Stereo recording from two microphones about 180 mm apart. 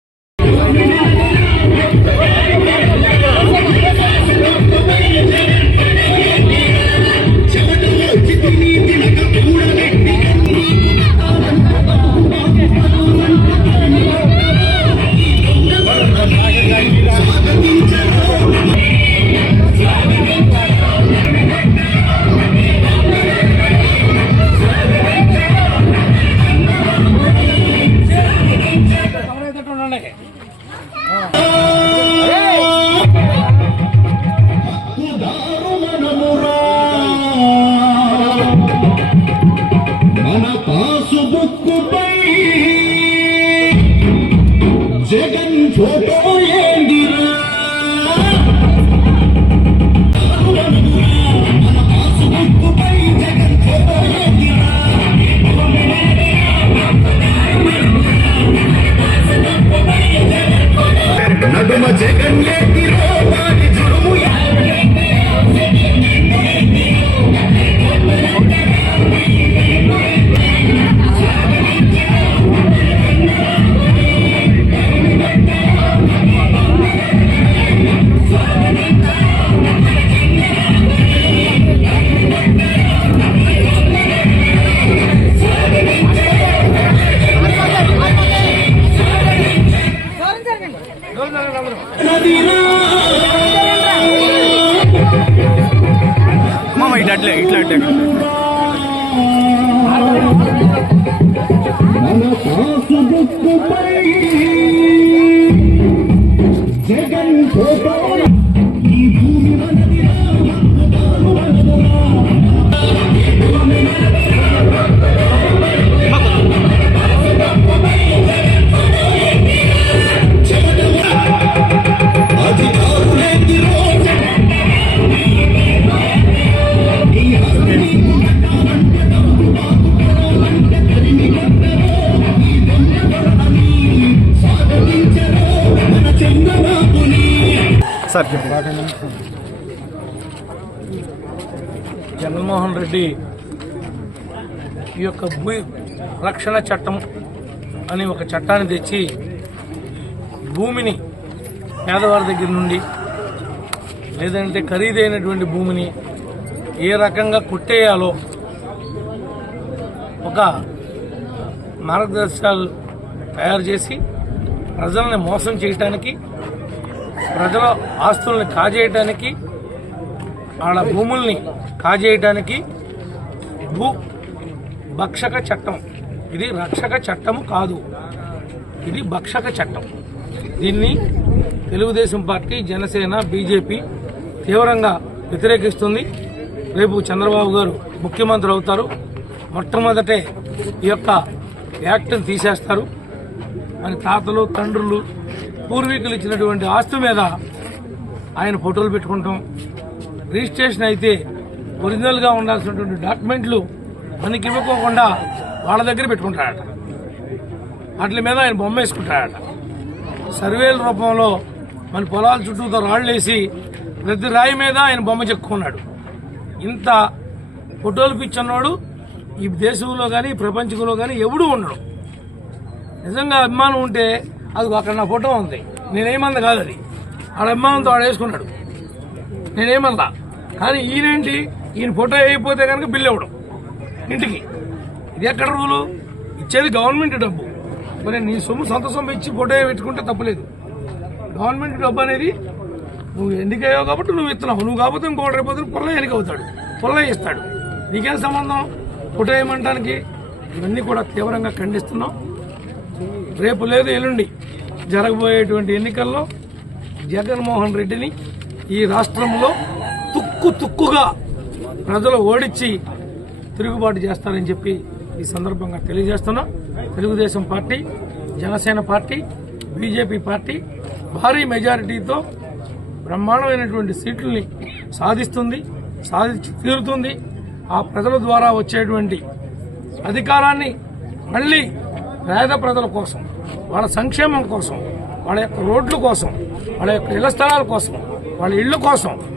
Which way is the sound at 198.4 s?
5° right (ahead or behind).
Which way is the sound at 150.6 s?
Centre (ahead or behind).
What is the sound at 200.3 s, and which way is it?
Speech, centre (ahead or behind).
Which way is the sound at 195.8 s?
5° right (ahead or behind).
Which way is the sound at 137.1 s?
35° left (ahead or behind).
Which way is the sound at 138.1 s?
15° left (ahead or behind).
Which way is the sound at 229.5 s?
10° right (ahead or behind).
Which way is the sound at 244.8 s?
Centre (ahead or behind).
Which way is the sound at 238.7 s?
10° right (ahead or behind).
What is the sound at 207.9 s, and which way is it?
Speech, 5° right (ahead or behind).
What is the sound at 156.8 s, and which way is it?
A man's voice, centre (ahead or behind).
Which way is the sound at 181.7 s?
5° right (ahead or behind).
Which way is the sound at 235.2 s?
5° right (ahead or behind).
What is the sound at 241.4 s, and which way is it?
Speech, 5° right (ahead or behind).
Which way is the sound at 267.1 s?
5° right (ahead or behind).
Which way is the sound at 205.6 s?
5° right (ahead or behind).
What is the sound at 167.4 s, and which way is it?
A man's voice, centre (ahead or behind).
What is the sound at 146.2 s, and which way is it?
A man's voice, centre (ahead or behind).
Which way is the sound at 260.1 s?
Centre (ahead or behind).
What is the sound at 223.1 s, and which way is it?
Speech, 5° right (ahead or behind).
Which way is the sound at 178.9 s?
Centre (ahead or behind).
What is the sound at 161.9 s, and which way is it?
A man's voice, centre (ahead or behind).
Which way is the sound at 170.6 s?
Centre (ahead or behind).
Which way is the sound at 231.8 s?
5° right (ahead or behind).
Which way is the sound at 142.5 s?
5° right (ahead or behind).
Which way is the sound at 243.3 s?
Centre (ahead or behind).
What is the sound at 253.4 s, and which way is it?
Speech, centre (ahead or behind).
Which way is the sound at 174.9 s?
Centre (ahead or behind).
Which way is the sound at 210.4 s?
5° right (ahead or behind).